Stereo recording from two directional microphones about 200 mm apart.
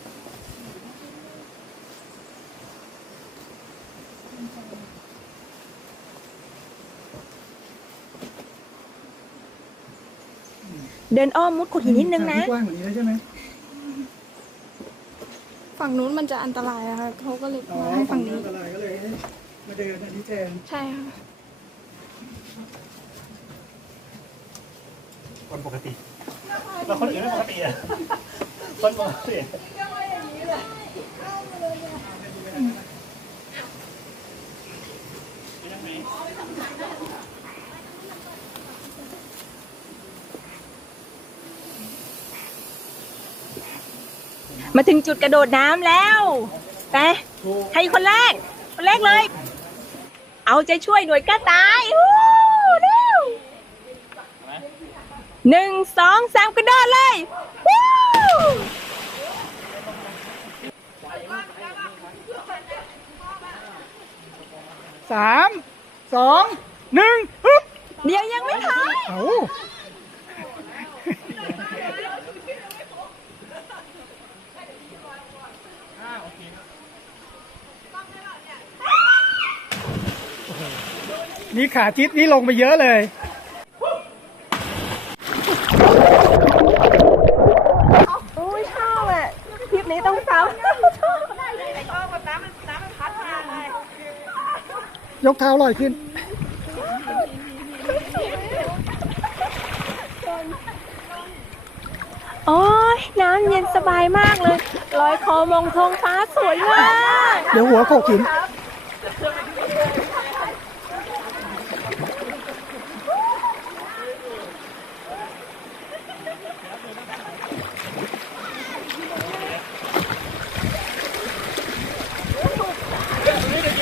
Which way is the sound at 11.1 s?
Centre (ahead or behind).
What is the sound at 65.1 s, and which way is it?
Speech, 10° right (ahead or behind).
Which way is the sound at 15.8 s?
20° right (ahead or behind).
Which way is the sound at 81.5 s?
10° left (ahead or behind).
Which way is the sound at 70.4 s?
5° right (ahead or behind).